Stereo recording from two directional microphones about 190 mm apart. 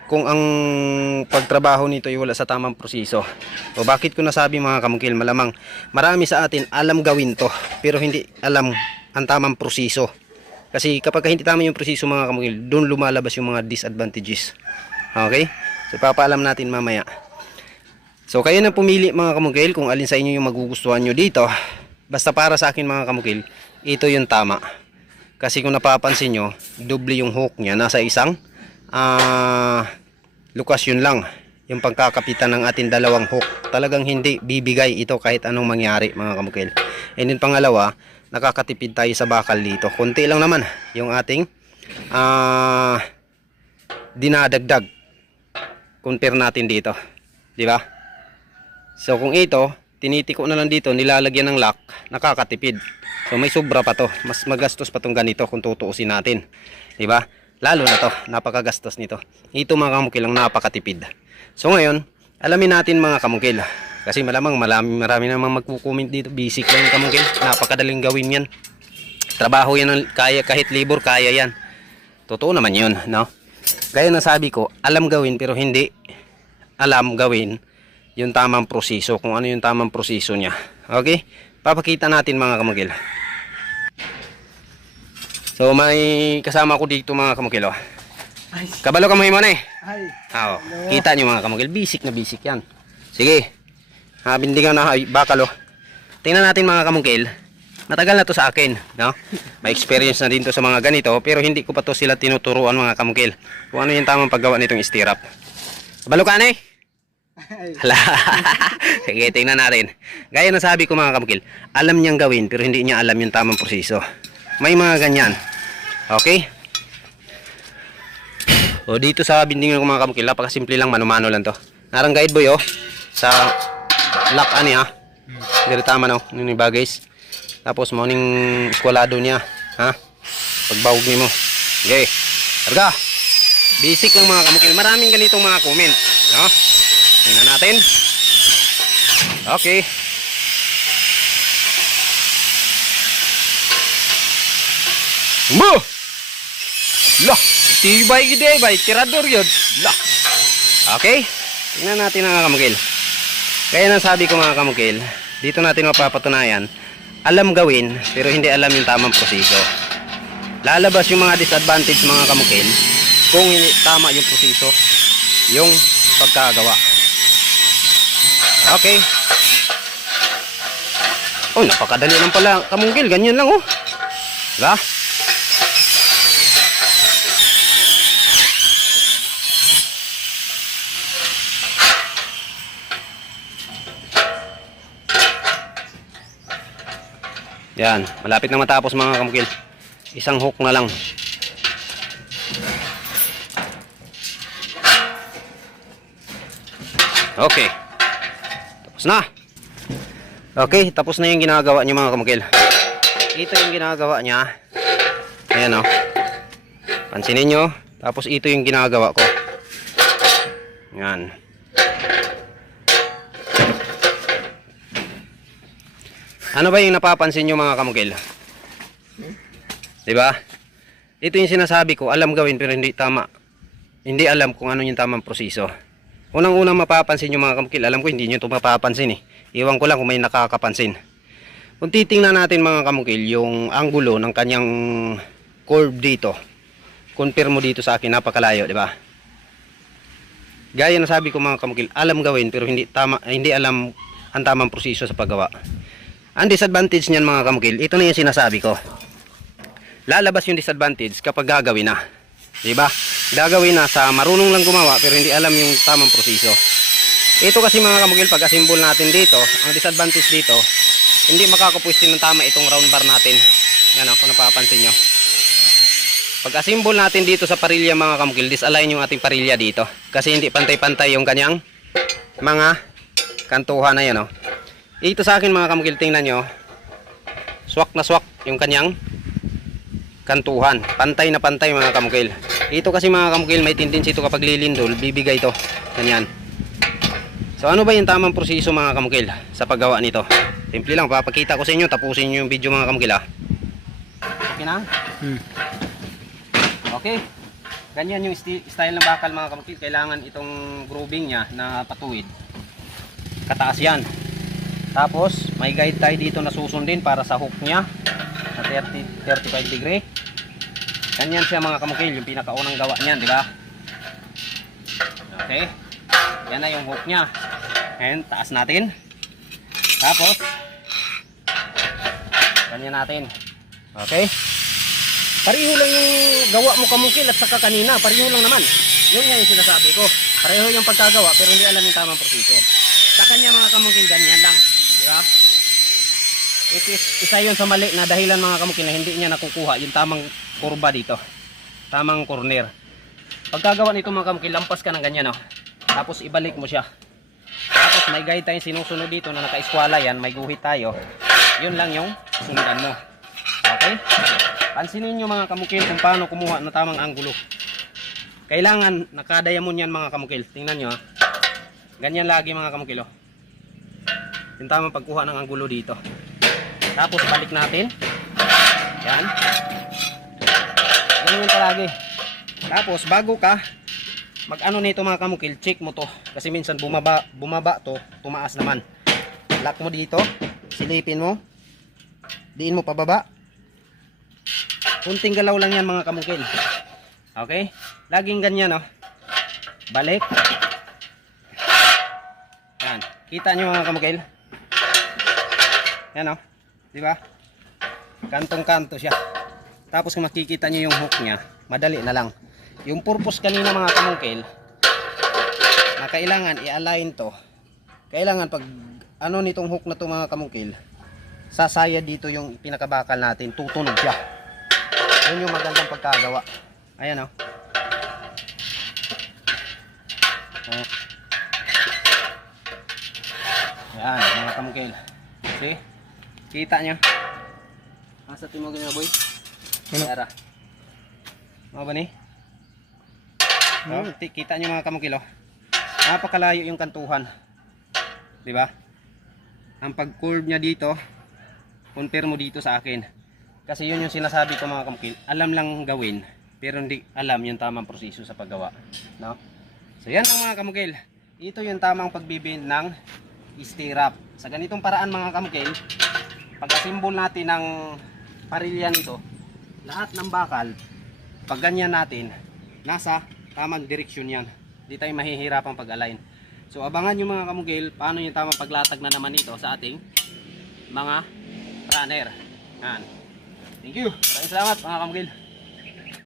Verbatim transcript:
kung ang pagtrabaho nito ay wala sa tamang proseso. O bakit ko nasabi mga kamungkil, malamang marami sa atin alam gawin to pero hindi alam ang tamang proseso. Kasi kapag hindi tama yung proseso mga kamungkil, doon lumalabas yung mga disadvantages. Okay? So papaalam natin mamaya. So kayo na pumili mga kamungkil kung alin sa inyo yung magugustuhan nyo dito. Basta para sa akin mga kamungkil, ito yung tama. Kasi kung napapansin nyo, doble yung hook nya, nasa isang uh, lokasyon lang yung pagkakapitan ng ating dalawang hook. Talagang hindi bibigay ito kahit anong mangyari mga kamukil. And then pangalawa, nakakatipid tayo sa bakal dito. Konti lang naman yung ating uh, dinadagdag compare natin dito, di ba? So kung ito tinitiko na lang dito, nilalagyan ng lock, nakakatipid. So may sobra pa to, mas magastos pa tong ganito kung tutuusin natin, di ba? Lalo na to, napakagastos nito. Ito mga kamungkil ang napakatipid. So ngayon, alamin natin mga kamungkil. Kasi malamang marami, marami namang magkukomment dito. Basic lang kamungkil, napakadaling gawin yan. Trabaho yan, kaya, kahit labor kaya yan. Totoo naman yun, no? Kaya nasabi ko, alam gawin pero hindi alam gawin yung tamang proseso. Kung ano yung tamang proseso niya. Okay? Papakita natin mga kamungkil. So may kasama ko dito mga kamukil. Oh. Kabalo ka mo mo na eh. Ay. Oh, kita nyo mga kamukil, basic na basic yan. Sige. Ha, bindigan na bakal oh. Tingnan natin mga kamukil. Matagal na to sa akin, no? May experience na din to sa mga ganito, pero hindi ko pa to sila tinuturuan mga kamukil. Kung ano yung tamang paggawa nitong stirrup. Kabalo ka na eh. Hala. Sige, tingnan natin. Gaya na sabi ko mga kamukil, alam niyang gawin pero hindi niya alam yung tamang proseso. May mga ganyan. Okay? O dito sa bindingan ko mga kamukil, napakasimple lang, mano-mano lang to. Narang guide boy oh. Sa lock ani ha. Dito tama no, ni bagay. Tapos morning eskwalado niya, ha? Pagbawog nimo. Okay. Karga. Basic lang mga kamukil. Maraming ganitong mga comment, no? Tingnan natin. Okay. Mo! Lah, tibay gede bay, tirador yun. Lah. Okay? Tingnan natin mga kamukil. Kaya nang sabi ko mga kamukil, dito natin mapapatunayan, alam gawin pero hindi alam yung tamang proseso. Lalabas yung mga disadvantage mga kamukil kung hindi tama yung proseso, yung pagkagawa. Okay. Oh, napakadali lang pala kamukil, ganyan lang oh. Diba? Yan, malapit na matapos mga kamukil. Isang hook na lang. Okay. Tapos na. Okay, tapos na yung ginagawa niya mga kamukil. Ito yung ginagawa niya. Ayan o. Pansinin nyo. Tapos ito yung ginagawa ko. Yan. Ano ba yung napapansin nyo mga kamukil? Diba? Ito yung sinasabi ko, alam gawin pero hindi tama. Hindi alam kung ano yung tamang proseso. Unang-unang mapapansin nyo mga kamukil, alam ko hindi nyo ito mapapansin eh. Iwan ko lang kung may nakakapansin. Kung titingnan natin mga kamukil, yung angulo ng kanyang curve dito. Compare mo dito sa akin, napakalayo, diba? Gaya na sabi ko mga kamukil, alam gawin pero hindi tama, hindi alam ang tamang proseso sa paggawa. Ang disadvantage niyan mga kamukil, ito na yung sinasabi ko. Lalabas yung disadvantage kapag gagawin na. Diba? Gagawin na sa marunong lang gumawa pero hindi alam yung tamang proseso. Ito kasi mga kamukil, pag assemble natin dito, ang disadvantage dito, hindi makakapwistin ng tama itong round bar natin. Yan o, kung napapansin nyo. Pag assemble natin dito sa parilya mga kamukil, disalign yung ating parilya dito. Kasi hindi pantay-pantay yung kanyang mga kantuhan na yan o. Ito sa akin mga kamukil, tingnan nyo. Swak na swak yung kanyang kantuhan. Pantay na pantay mga kamukil. Ito kasi mga kamukil, may tendency ito kapag lilindol, bibigay ito. Ganyan. So ano ba yung tamang proseso mga kamukil sa paggawa nito? Simple lang, papakita ko sa inyo, tapusin nyo yung video mga kamukil ha. Okay na? Hmm. Okay. Ganyan yung style ng bakal mga kamukil. Kailangan itong grooving nya na patuwid. Kataas yan. Tapos may guide tayo dito na susundin para sa hook nya na thirty, thirty-five degree. Ganyan siya mga kamukil, yung pinakaunang gawa niyan, di ba? Okay. Yan na yung hook nya. And taas natin. Tapos ganyan natin. Okay? Pareho lang yung gawa mo kamukil at saka kanina, pareho lang naman. Yun nga yung sinasabi ko. Pareho yung pagkagawa pero hindi alam yung tamang proseso. Sa kanya mga kamukil, ganyan lang. Di ba? It is, isa yun sa mali na dahilan mga kamukil na hindi niya nakukuha yung tamang kurba dito. Tamang corner. Pagkagawa nito mga kamukil, lampas ka ng ganyan oh. Tapos ibalik mo siya. Tapos may guide tayong sinusunod dito na naka-eskwala yan, may guhit tayo. Yun lang yung sundan mo. Okay? Pansinin nyo mga kamukil kung paano kumuha ng tamang anggulo. Kailangan nakadiamond yan mga kamukil. Tingnan nyo ha. Ganyan lagi mga kamukil oh. Yung tamang pagkuha ng anggulo dito. Tapos balik natin. Yan. Ganyan palagi. Tapos bago ka mag ano nito mga kamukil, check mo to. Kasi minsan bumaba, bumaba to, tumaas naman. Lock mo dito. Silipin mo. Diin mo pababa. Kunting galaw lang yan mga kamukil. Okay? Laging ganyan oh. Balik. Yan. Kita nyo mga kamukil. Yan oh. Diba? Kantong-kanto siya. Tapos kung makikita nyo yung hook nya, madali na lang. Yung purpose kanina mga kamukil, na kailangan i-align to. Kailangan pag ano nitong hook na to mga kamukil, sasaya dito yung pinakabakal natin, tutunog siya. Yun yung magandang pagkagawa. Ayan oh. Oh. Ayan mga kamukil. See? Kita nyo. Asa timo ganyan boy? Kaya mga ba ni? Oh, kita nyo mga kamukil oh. Napakalayo yung kantuhan. Diba? Ang pag-curve nya dito, compare mo dito sa akin. Kasi yun yung sinasabi ko mga kamukil. Alam lang gawin, pero hindi alam yung tamang proseso sa paggawa. No? So yan ang mga kamukil. Ito yung tamang pagbibind ng stirrup. Sa ganitong paraan mga kamukil, pag-assemble natin ng parilya nito, lahat ng bakal, pag ganyan natin, nasa tamang direksyon yan. Hindi tayo mahihirapang pag-align. So abangan nyo mga kamukil, paano yung tamang paglatag na naman ito sa ating mga runner. Yan. Thank you. Maraming salamat mga kamukil.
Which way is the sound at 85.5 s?
35° left (ahead or behind).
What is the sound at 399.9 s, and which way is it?
Speech, 45° left (ahead or behind).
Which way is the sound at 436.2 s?
35° left (ahead or behind).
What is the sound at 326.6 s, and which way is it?
Speech, 20° left (ahead or behind).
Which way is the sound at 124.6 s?
Centre (ahead or behind).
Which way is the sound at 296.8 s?
15° left (ahead or behind).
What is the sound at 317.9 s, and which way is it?
Speech, 40° left (ahead or behind).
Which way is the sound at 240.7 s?
5° right (ahead or behind).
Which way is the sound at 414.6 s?
Centre (ahead or behind).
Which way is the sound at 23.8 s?
Centre (ahead or behind).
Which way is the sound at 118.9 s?
30° left (ahead or behind).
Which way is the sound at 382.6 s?
25° left (ahead or behind).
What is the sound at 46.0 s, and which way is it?
Speech, 5° right (ahead or behind).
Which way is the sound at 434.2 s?
40° left (ahead or behind).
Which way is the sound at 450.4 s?
55° left (ahead or behind).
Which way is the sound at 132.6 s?
10° left (ahead or behind).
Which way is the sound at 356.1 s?
10° left (ahead or behind).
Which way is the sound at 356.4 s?
20° left (ahead or behind).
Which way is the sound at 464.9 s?
25° left (ahead or behind).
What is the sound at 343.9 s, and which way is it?
Speech, 20° left (ahead or behind).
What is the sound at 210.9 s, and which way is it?
Speech, 5° left (ahead or behind).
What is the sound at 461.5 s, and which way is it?
Speech, 25° left (ahead or behind).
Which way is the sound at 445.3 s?
40° left (ahead or behind).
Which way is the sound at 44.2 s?
Centre (ahead or behind).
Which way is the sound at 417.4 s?
5° left (ahead or behind).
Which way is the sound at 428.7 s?
15° left (ahead or behind).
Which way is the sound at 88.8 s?
10° left (ahead or behind).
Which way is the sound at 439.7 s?
50° left (ahead or behind).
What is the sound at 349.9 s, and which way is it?
Speech, 20° left (ahead or behind).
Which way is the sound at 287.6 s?
5° right (ahead or behind).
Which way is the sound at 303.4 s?
40° left (ahead or behind).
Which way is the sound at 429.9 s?
15° left (ahead or behind).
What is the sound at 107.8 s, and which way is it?
Speech, centre (ahead or behind).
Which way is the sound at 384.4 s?
10° left (ahead or behind).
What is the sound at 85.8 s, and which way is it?
Speech, 20° left (ahead or behind).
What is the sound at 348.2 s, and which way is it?
Speech, 45° left (ahead or behind).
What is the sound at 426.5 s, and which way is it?
Cutlery, 50° left (ahead or behind).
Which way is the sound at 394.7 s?
Centre (ahead or behind).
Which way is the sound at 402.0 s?
20° left (ahead or behind).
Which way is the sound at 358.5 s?
35° left (ahead or behind).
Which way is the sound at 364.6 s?
35° left (ahead or behind).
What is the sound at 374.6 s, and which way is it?
A man's voice, 35° left (ahead or behind).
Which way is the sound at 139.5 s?
Centre (ahead or behind).